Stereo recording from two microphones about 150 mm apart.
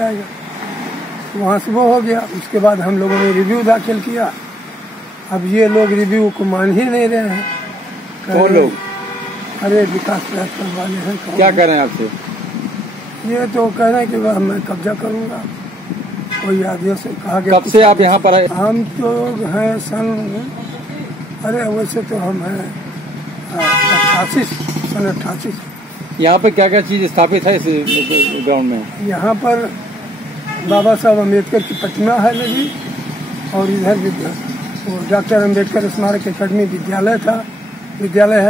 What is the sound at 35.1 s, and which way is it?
Speech, 10° left (ahead or behind).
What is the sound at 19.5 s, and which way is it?
Speech, 10° left (ahead or behind).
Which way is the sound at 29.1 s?
10° left (ahead or behind).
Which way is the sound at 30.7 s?
10° left (ahead or behind).